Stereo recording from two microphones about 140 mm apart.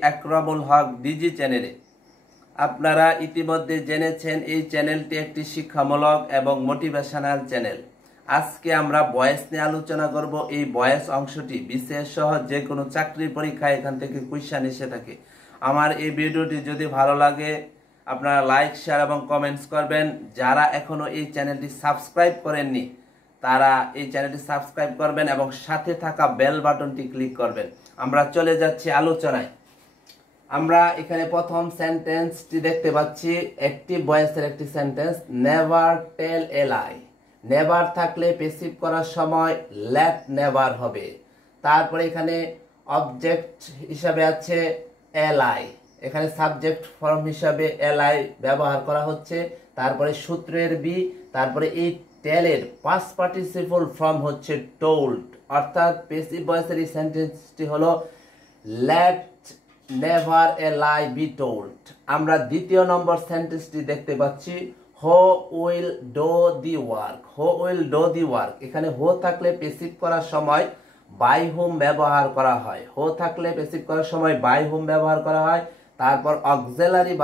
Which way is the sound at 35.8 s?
20° right (ahead or behind).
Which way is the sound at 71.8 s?
15° right (ahead or behind).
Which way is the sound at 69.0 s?
15° right (ahead or behind).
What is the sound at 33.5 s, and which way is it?
Speech, 15° right (ahead or behind).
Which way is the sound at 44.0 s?
25° right (ahead or behind).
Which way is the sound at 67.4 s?
25° right (ahead or behind).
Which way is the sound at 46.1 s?
20° right (ahead or behind).